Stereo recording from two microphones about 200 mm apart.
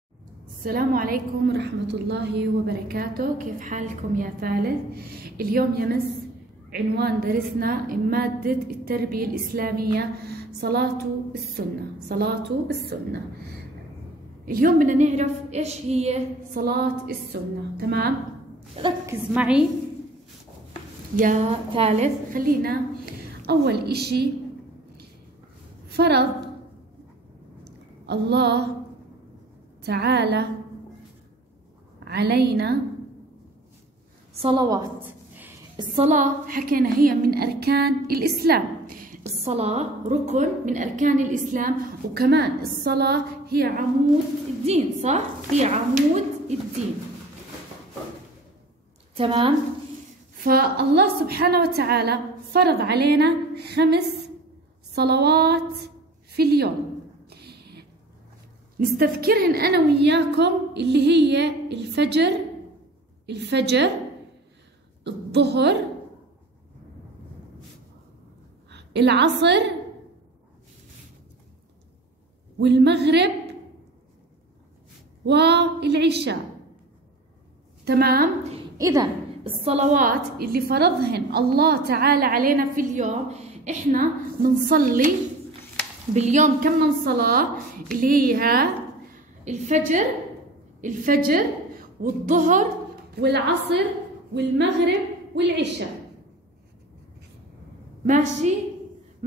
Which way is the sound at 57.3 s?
55° right (ahead or behind).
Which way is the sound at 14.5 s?
45° right (ahead or behind).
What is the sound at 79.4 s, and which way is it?
A woman's voice, 30° right (ahead or behind).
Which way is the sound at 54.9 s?
55° right (ahead or behind).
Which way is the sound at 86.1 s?
35° right (ahead or behind).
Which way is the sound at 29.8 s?
55° right (ahead or behind).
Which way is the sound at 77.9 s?
50° right (ahead or behind).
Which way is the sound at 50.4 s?
50° right (ahead or behind).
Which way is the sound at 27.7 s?
55° right (ahead or behind).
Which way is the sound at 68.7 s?
55° right (ahead or behind).